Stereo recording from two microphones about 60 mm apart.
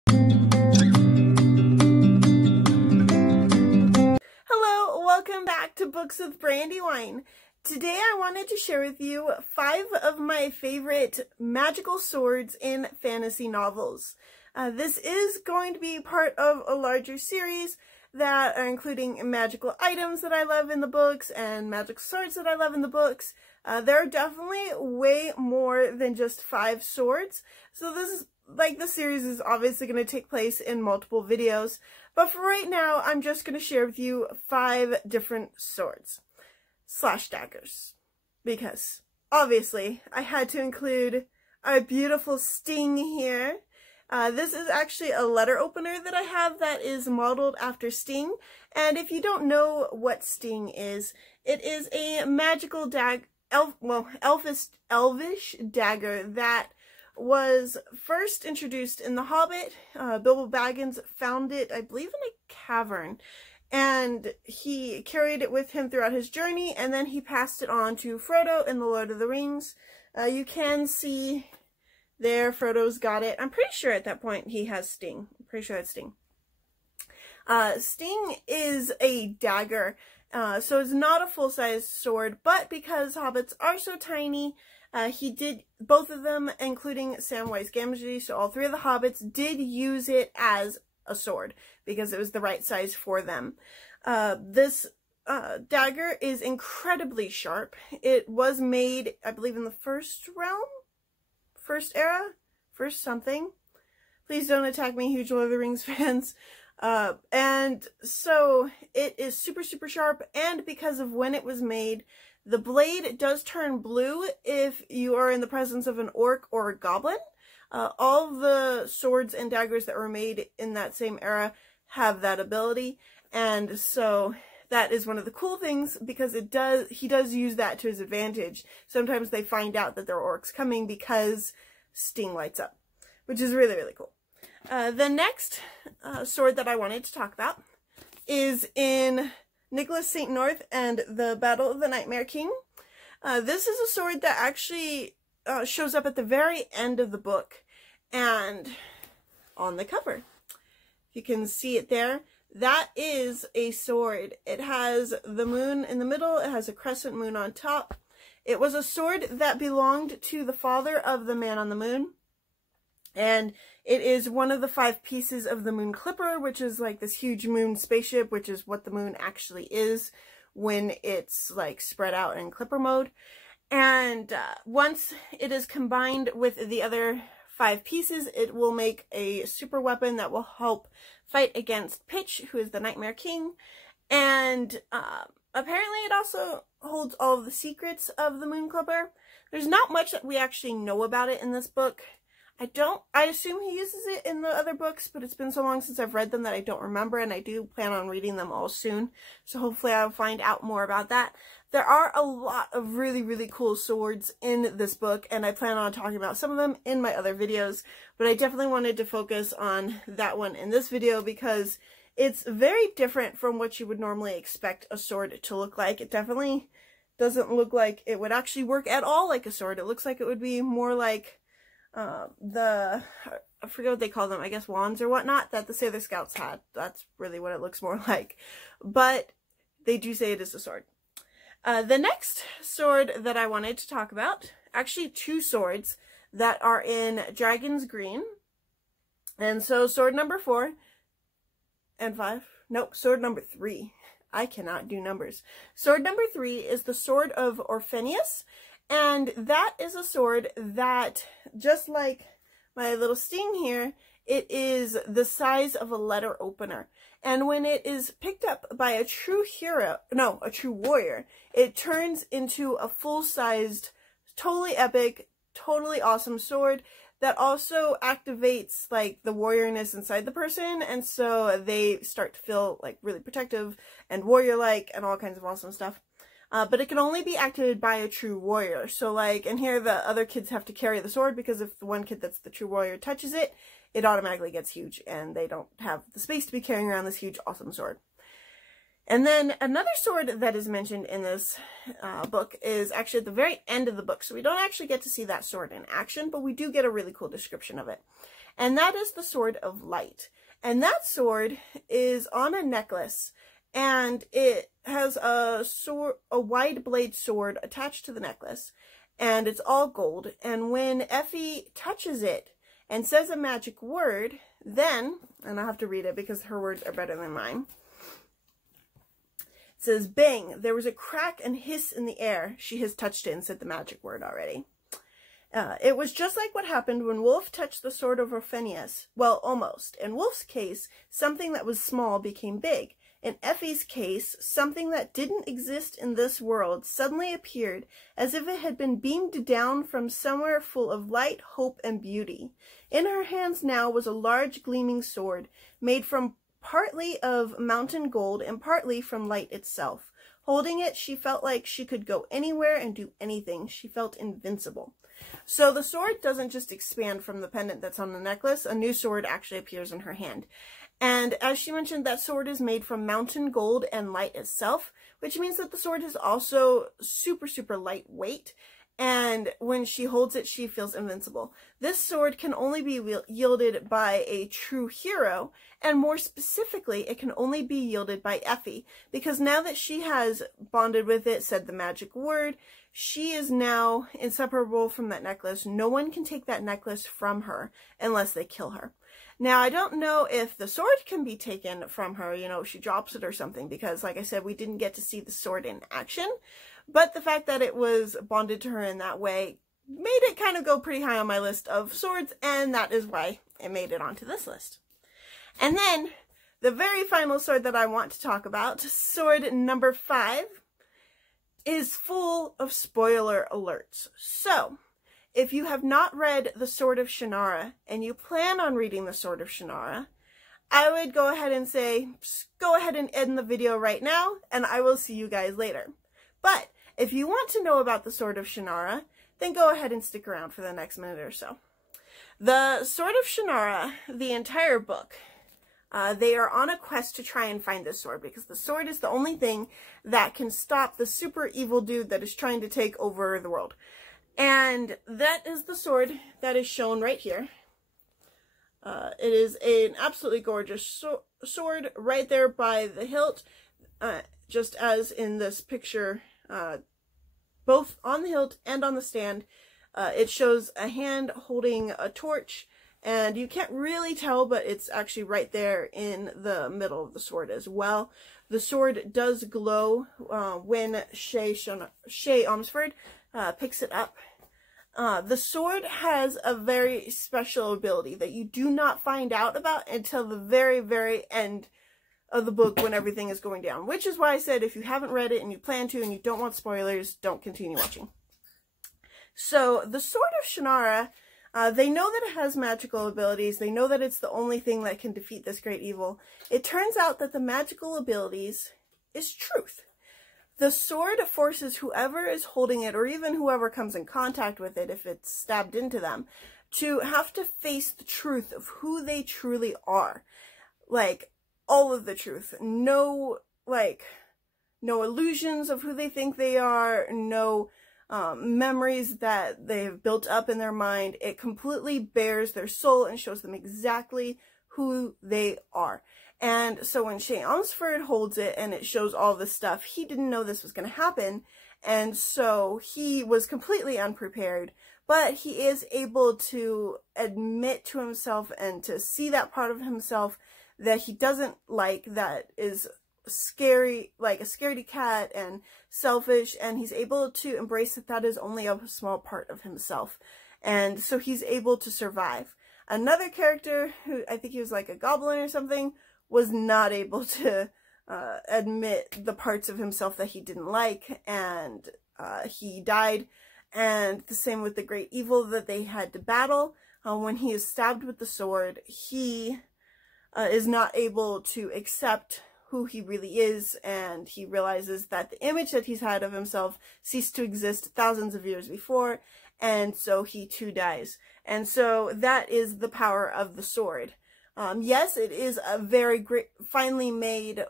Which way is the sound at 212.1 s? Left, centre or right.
Left.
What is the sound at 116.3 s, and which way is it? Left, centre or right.
Speech, centre.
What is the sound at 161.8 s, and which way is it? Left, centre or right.
Speech, centre.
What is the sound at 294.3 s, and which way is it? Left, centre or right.
Speech, left.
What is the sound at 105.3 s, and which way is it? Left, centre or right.
Speech, centre.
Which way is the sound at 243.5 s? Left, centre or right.
Left.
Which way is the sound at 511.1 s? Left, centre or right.
Left.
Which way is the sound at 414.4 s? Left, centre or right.
Left.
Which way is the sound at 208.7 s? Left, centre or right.
Centre.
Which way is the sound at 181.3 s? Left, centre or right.
Centre.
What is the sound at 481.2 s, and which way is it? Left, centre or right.
Speech, centre.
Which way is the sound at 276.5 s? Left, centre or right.
Left.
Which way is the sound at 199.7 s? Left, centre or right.
Left.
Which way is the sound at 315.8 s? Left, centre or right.
Left.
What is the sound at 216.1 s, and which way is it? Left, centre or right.
Speech, left.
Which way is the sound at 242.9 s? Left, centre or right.
Left.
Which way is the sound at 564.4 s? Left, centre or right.
Left.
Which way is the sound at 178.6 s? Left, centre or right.
Left.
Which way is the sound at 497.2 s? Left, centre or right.
Left.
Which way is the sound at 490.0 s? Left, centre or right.
Left.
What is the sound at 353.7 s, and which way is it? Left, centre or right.
Speech, left.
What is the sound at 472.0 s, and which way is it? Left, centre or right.
Speech, left.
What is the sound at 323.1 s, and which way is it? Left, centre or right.
Speech, centre.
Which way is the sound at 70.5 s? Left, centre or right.
Left.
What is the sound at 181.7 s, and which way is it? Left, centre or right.
Speech, left.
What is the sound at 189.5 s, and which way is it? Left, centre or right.
Speech, centre.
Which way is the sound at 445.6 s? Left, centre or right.
Left.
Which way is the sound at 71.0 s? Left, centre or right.
Left.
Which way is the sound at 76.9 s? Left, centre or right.
Left.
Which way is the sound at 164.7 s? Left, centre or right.
Left.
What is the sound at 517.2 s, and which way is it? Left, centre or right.
Speech, left.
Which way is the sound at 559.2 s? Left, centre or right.
Left.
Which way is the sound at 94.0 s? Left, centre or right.
Centre.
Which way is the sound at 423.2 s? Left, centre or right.
Left.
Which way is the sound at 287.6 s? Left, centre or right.
Centre.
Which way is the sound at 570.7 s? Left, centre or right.
Left.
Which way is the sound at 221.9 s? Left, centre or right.
Left.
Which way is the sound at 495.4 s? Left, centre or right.
Left.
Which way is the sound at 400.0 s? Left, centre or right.
Centre.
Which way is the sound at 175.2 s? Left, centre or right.
Left.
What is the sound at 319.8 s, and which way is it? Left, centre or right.
Speech, left.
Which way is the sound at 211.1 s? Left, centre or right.
Centre.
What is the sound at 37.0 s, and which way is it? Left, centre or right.
A woman's voice, left.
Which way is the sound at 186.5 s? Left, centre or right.
Left.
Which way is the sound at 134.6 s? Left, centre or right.
Centre.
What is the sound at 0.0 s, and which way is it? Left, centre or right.
Music, centre.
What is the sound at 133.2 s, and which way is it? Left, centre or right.
Speech, left.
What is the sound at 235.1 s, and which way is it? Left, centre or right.
Speech, centre.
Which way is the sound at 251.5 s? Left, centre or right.
Left.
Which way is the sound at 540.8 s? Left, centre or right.
Left.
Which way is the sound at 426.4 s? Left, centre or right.
Left.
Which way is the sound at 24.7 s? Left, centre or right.
Centre.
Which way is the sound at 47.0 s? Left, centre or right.
Centre.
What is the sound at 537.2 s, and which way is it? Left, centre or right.
Speech, left.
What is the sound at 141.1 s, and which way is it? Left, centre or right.
Speech, centre.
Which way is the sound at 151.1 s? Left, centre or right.
Centre.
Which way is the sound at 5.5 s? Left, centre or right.
Left.